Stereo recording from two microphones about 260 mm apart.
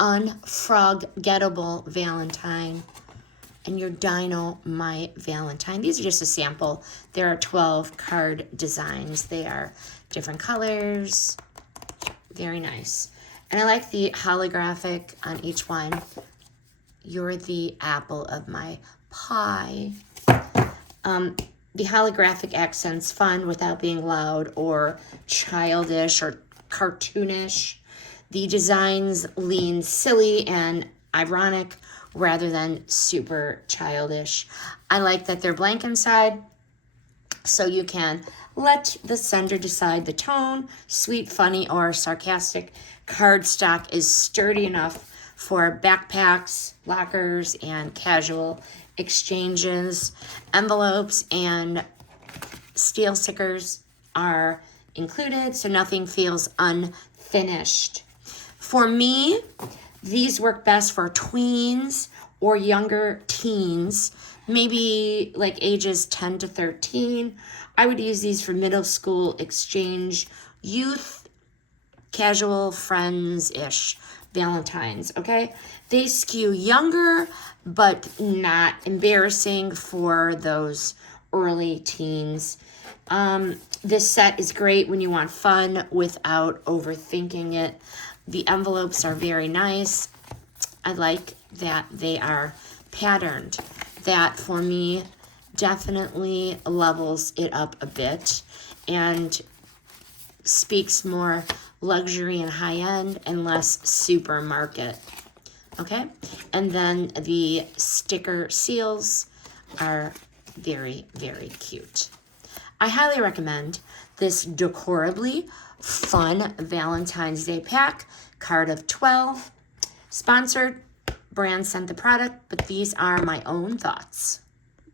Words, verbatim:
Unforgettable Valentine, and your Dynamite Valentine. These are just a sample. There are twelve card designs. They are different colors. Very nice. And I like the holographic on each one. You're the apple of my pie. Um, the holographic accent's fun without being loud or childish or cartoonish. The designs lean silly and ironic rather than super childish. I like that they're blank inside, so you can let the sender decide the tone, sweet, funny, or sarcastic. Cardstock is sturdy enough for backpacks, lockers, and casual exchanges. Envelopes and steel stickers are included, so nothing feels unfinished. For me, these work best for tweens or younger teens, maybe like ages ten to thirteen. I would use these for middle school exchange, youth, casual, friends-ish Valentines, okay? They skew younger, but not embarrassing for those early teens. Um, this set is great when you want fun without overthinking it. The envelopes are very nice. I like that they are patterned. That, for me, definitely levels it up a bit and speaks more luxury and high-end and less supermarket. Okay? And then the sticker seals are very, very cute. I highly recommend this Decorably Fun Valentine's Day pack, card of twelve. Sponsored, brand sent the product, but these are my own thoughts.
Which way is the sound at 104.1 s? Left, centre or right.
Left.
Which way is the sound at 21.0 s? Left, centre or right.
Left.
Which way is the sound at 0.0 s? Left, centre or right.
Left.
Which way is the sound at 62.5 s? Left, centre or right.
Left.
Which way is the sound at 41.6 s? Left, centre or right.
Centre.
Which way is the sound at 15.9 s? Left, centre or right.
Centre.